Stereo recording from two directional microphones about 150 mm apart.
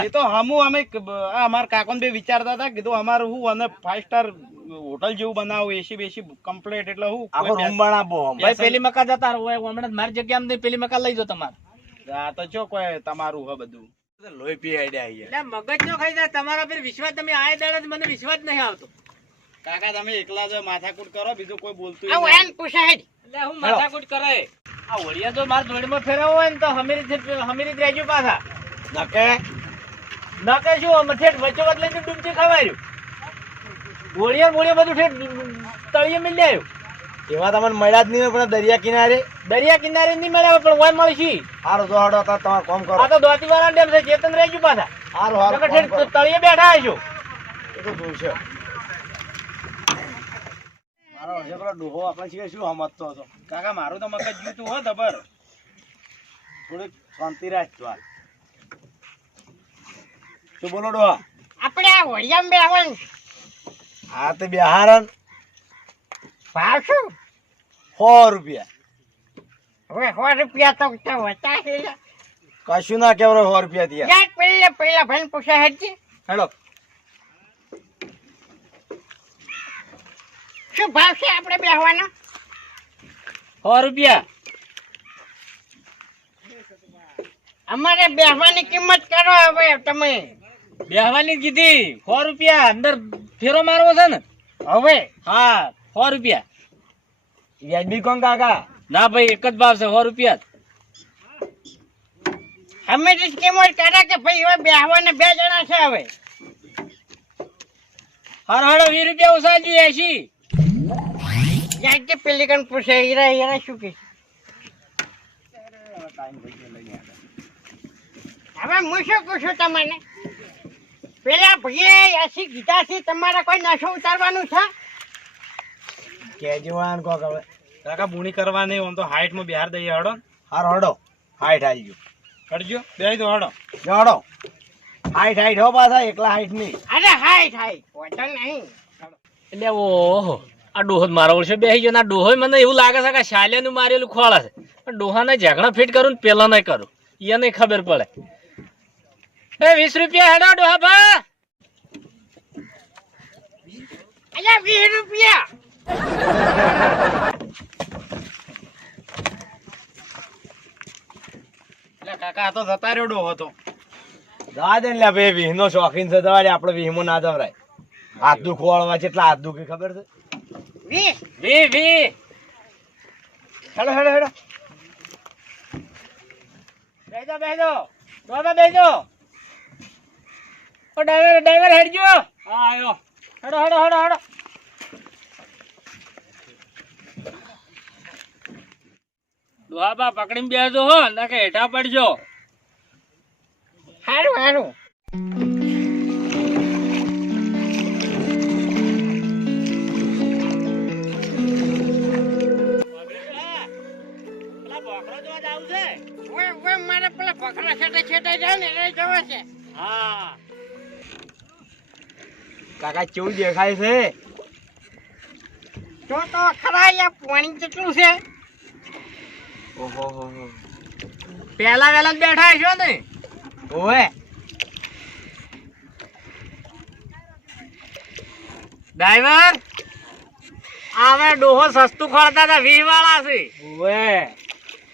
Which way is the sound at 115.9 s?
5° right (ahead or behind).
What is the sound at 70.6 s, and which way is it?
A man's voice, 10° right (ahead or behind).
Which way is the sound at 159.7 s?
20° right (ahead or behind).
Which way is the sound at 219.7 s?
15° left (ahead or behind).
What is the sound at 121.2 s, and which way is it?
Speech, 10° right (ahead or behind).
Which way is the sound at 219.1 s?
5° left (ahead or behind).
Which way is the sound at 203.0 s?
20° right (ahead or behind).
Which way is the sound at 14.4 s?
40° left (ahead or behind).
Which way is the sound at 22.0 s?
Centre (ahead or behind).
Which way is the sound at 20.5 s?
70° left (ahead or behind).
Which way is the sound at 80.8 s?
5° right (ahead or behind).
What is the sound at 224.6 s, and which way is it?
Boat, 60° left (ahead or behind).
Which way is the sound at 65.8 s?
40° right (ahead or behind).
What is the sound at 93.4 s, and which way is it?
Speech, 10° left (ahead or behind).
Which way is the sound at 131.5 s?
Centre (ahead or behind).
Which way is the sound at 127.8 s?
5° left (ahead or behind).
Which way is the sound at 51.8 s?
25° left (ahead or behind).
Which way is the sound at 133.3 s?
Centre (ahead or behind).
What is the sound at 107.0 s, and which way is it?
Wood, 40° right (ahead or behind).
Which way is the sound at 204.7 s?
20° right (ahead or behind).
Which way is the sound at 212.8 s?
5° right (ahead or behind).